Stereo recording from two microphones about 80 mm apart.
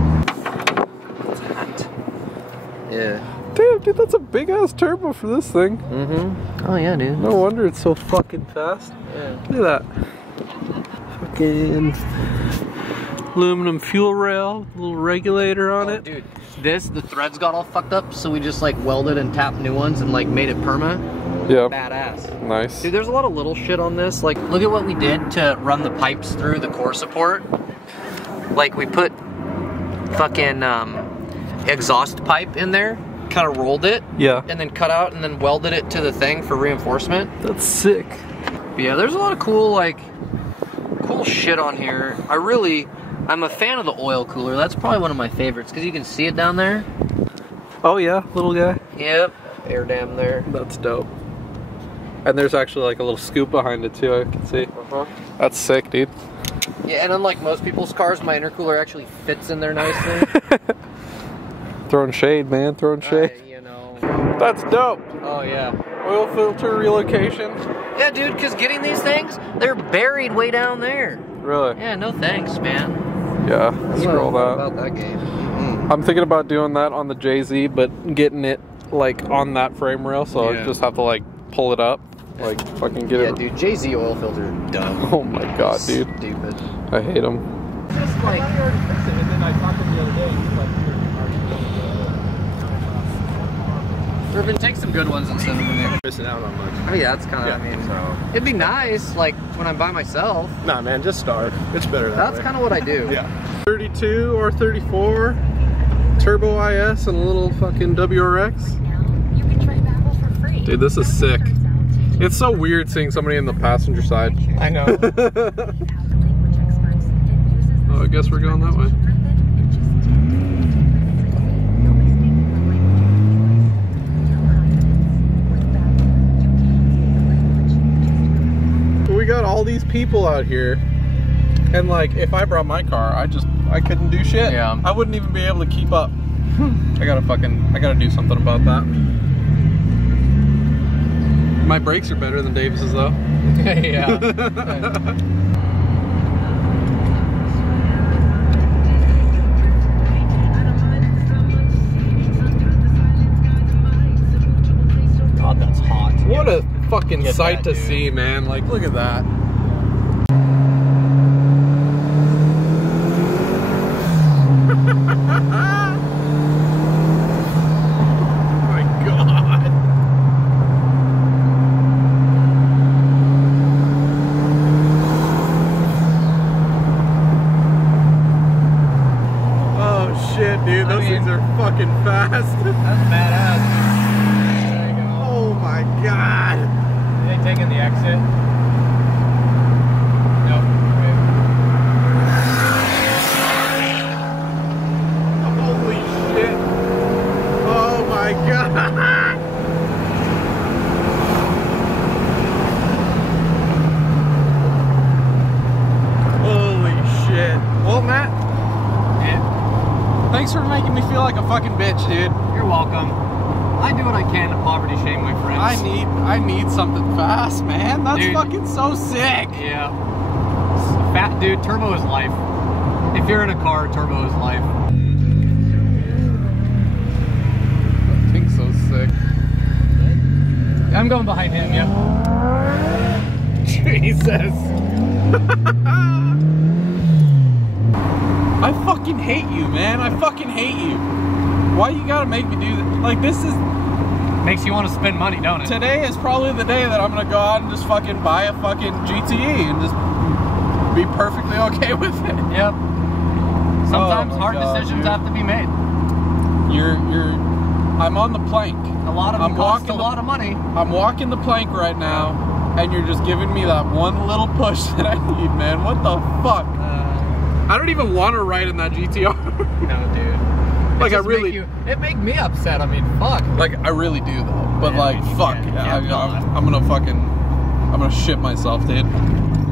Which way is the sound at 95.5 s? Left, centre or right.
Left.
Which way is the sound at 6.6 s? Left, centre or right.
Right.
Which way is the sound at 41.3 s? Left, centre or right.
Left.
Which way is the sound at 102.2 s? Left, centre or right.
Left.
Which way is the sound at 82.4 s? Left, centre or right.
Left.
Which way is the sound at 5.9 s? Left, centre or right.
Right.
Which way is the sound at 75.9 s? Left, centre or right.
Centre.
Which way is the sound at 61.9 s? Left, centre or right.
Centre.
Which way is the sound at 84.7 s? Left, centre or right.
Left.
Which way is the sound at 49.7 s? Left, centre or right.
Right.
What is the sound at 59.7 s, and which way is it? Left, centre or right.
Speech, centre.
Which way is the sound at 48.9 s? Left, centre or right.
Centre.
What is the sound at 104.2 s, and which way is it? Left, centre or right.
Speech, centre.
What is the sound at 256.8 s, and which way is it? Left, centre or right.
Vehicle, left.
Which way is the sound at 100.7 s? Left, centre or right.
Right.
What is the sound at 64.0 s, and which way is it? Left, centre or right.
Artillery fire, centre.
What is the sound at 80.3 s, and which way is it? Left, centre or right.
Speech, left.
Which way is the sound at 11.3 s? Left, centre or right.
Left.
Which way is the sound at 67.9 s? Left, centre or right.
Left.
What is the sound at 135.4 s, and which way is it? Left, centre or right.
Speech, centre.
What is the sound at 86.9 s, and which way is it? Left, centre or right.
Speech, centre.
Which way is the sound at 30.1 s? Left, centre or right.
Centre.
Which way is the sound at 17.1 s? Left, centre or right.
Centre.